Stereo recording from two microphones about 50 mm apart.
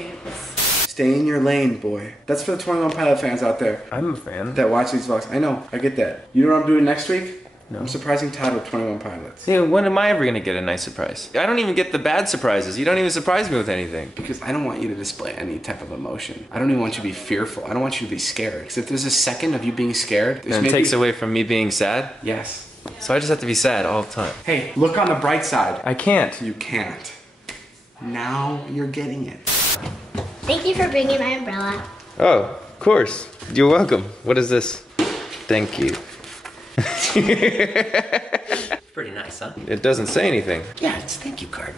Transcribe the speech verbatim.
Stay in your lane, boy. That's for the twenty-one Pilot fans out there. I'm a fan. That watch these vlogs. I know, I get that. You know what I'm doing next week? No. I'm surprising Todd with twenty-one Pilots. Yeah, when am I ever gonna get a nice surprise? I don't even get the bad surprises. You don't even surprise me with anything. Because I don't want you to display any type of emotion. I don't even want you to be fearful. I don't want you to be scared. Because if there's a second of you being scared, then it takes away from me being sad? Yes. So I just have to be sad all the time. Hey, look on the bright side. I can't. You can't. Now you're getting it. Thank you for bringing my umbrella. Oh, of course. You're welcome. What is this? Thank you. It's pretty nice, huh? It doesn't say anything. Yeah, it's a thank you card.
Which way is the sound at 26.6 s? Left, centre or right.
Centre.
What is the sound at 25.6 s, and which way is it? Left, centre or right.
Speech, centre.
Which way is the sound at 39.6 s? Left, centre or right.
Centre.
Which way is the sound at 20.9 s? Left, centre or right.
Centre.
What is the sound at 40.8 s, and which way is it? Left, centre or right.
Speech, left.